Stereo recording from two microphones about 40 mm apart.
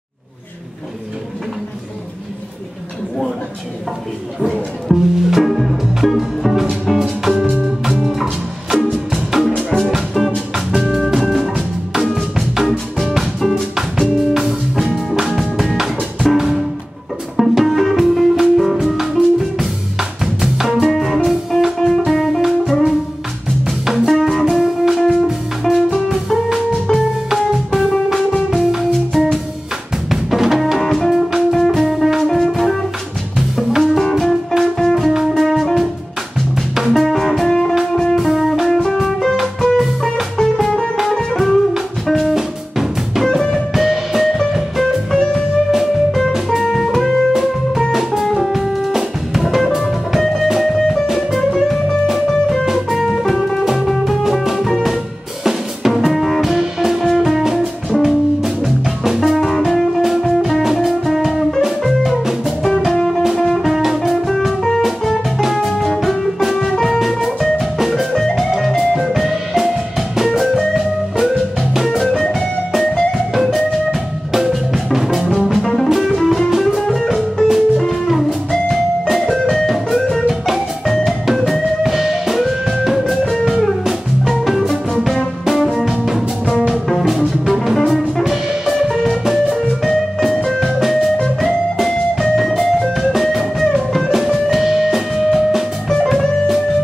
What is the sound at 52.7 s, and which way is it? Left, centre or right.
Music, centre.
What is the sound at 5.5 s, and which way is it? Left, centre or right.
Music, centre.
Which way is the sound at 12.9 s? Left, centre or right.
Centre.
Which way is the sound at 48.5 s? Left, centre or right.
Centre.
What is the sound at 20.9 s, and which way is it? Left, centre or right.
Music, centre.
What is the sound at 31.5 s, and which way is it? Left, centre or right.
Music, centre.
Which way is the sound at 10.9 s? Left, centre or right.
Centre.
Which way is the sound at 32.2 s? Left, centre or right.
Centre.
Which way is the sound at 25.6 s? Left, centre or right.
Centre.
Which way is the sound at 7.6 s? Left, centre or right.
Centre.